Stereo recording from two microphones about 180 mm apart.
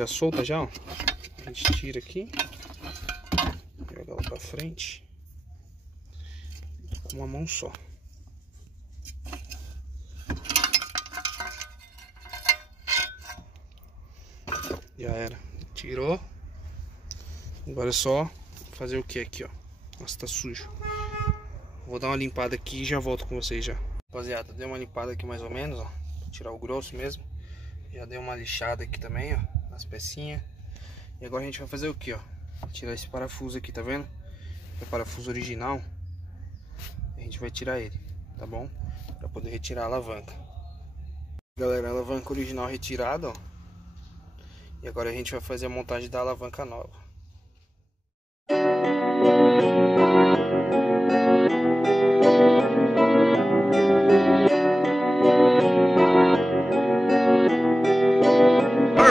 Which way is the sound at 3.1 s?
10° right (ahead or behind).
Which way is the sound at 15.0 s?
10° right (ahead or behind).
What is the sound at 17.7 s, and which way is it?
Speech, centre (ahead or behind).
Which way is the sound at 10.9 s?
25° right (ahead or behind).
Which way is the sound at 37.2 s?
5° left (ahead or behind).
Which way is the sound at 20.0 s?
Centre (ahead or behind).